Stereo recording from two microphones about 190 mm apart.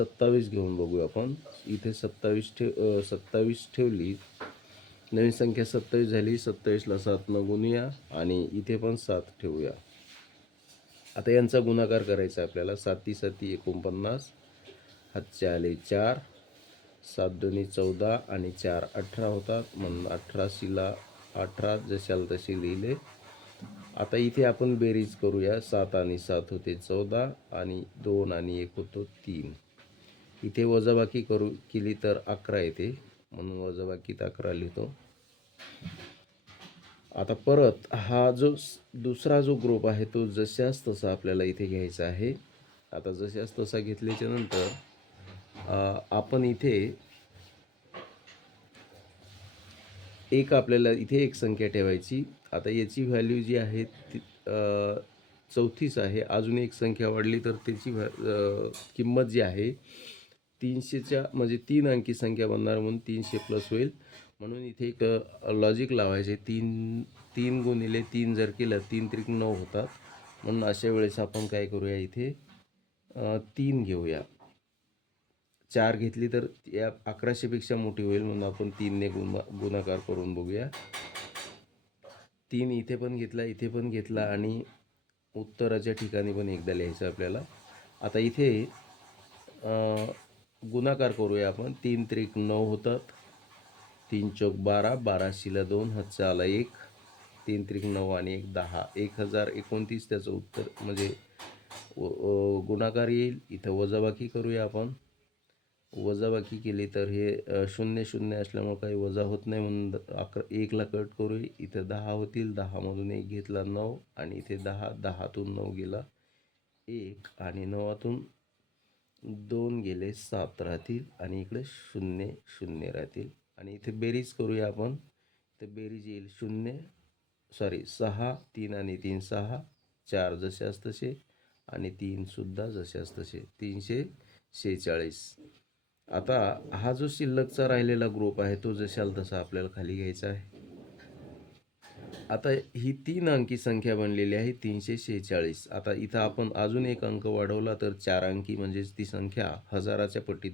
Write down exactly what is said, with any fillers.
सत्तावीस घेऊन बघू आपण. इथे सत्तावीस ठेव सत्तावीस ठेवली, नवीन संख्या सत्तावीस झाली. सत्तावीसला सातनं गुणूया आणि इथे पण सात ठेवूया. आता यांचा गुणाकार करायचा आपल्याला. साती साती एकोणपन्नास, हातचे आले चार, सात दोन्ही चौदा आणि चार अठरा होतात. म्हणून अठराशीला अठरा जशाल तसे लिहिले. आता इथे आपण बेरीज करूया. सात आणि सात होते चौदा आणि दोन आणि एक होतो तीन. इथे वजाबाकी करू केली तर अकरा येते, म्हणून वजाबाकीत अकरा लिहितो. आता परत हा जो दुसरा जो ग्रुप आहे तो जशास तसा आपल्याला इथे घ्यायचा आहे. आता जशास तसा घेतल्याच्या नंतर आपण इथे एक आपल्याला इथे एक संख्या ठेवायची. आता याची व्हॅल्यू जी आहे ती चौतीस आहे. अजून एक संख्या वाढली तर त्याची किंमत जी आहे तीनशेच्या म्हणजे तीन अंकी संख्या बनणार, म्हणून तीनशे प्लस होईल. म्हणून इथे एक लॉजिक लावायचे. तीन तीन गुणिले तीन जर केलं तीन त्रिक नऊ होतात. म्हणून अशा वेळेस आपण काय करूया, इथे तीन घेऊया. चार घेतली तर या अकराशेपेक्षा मोठी होईल, म्हणून आपण तीनने गुण गुणाकार करून बघूया. तीन इथे पण घेतला, इथे पण घेतला आणि उत्तराच्या ठिकाणी पण एकदा लिहायचं आपल्याला. आता इथे गुणाकार करूया आपण. तीन त्रिक नऊ होतात. तीन चौक बारा, बाराशीला दोन, हातचा आला एक. तीन त्रिक नऊ आणि एक दहा, एक हजार एकोणतीस त्याचं उत्तर म्हणजे गुणाकार येईल. इथं वजाबाकी करूया आपण. वजाबाकी केली तर हे शून्य शून्य असल्यामुळे काही वजा होत नाही, म्हणून अकरा एकला कट करूया. इथं दहा होतील. दहामधून एक घेतला नऊ आणि इथे दहा, दहातून नऊ गेला एक आणि नवातून दोन गेले सात राहतील आणि इकडे शून्य शून्य राहतील. आणि इथे बेरीज करूया आपण. तर बेरीज येईल शून्य सॉरी सहा, तीन आणि तीन सहा, चार जशास तसे आणि तीनसुद्धा जशास तसे, तीनशे शेहेचाळीस. आता हा जो शिल्लकचा राहिलेला ग्रुप आहे तो जशाल तसा आपल्याला खाली घ्यायचा आहे. आता ही तीन अंकी संख्या बनलेली आहे तीनशे शेहेचाळीस. आता इथं आपण अजून एक अंक वाढवला तर चार अंकी म्हणजेच ती संख्या हजाराच्या पट्टीत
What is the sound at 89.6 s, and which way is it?
Speech, 45° left (ahead or behind).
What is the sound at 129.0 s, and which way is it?
Speech, 45° left (ahead or behind).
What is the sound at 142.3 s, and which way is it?
Speech, 50° left (ahead or behind).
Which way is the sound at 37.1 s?
45° left (ahead or behind).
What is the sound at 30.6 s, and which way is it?
Speech, 45° left (ahead or behind).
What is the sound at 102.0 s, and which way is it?
Speech, 45° left (ahead or behind).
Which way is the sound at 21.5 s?
45° left (ahead or behind).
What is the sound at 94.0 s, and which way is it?
Speech, 45° left (ahead or behind).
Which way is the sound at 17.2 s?
40° left (ahead or behind).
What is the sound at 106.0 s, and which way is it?
Speech, 45° left (ahead or behind).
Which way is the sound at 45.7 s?
50° left (ahead or behind).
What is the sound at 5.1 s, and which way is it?
Speech, 45° left (ahead or behind).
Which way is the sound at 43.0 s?
45° left (ahead or behind).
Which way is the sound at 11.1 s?
45° left (ahead or behind).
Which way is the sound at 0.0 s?
45° left (ahead or behind).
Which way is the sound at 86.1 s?
45° left (ahead or behind).